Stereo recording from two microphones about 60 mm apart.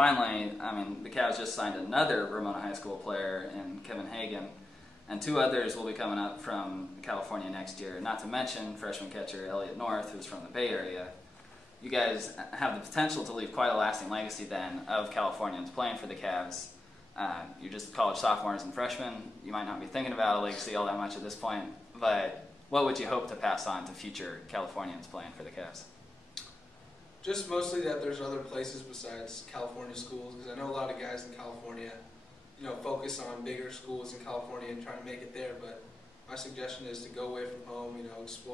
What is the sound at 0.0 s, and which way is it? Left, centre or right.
Speech, centre.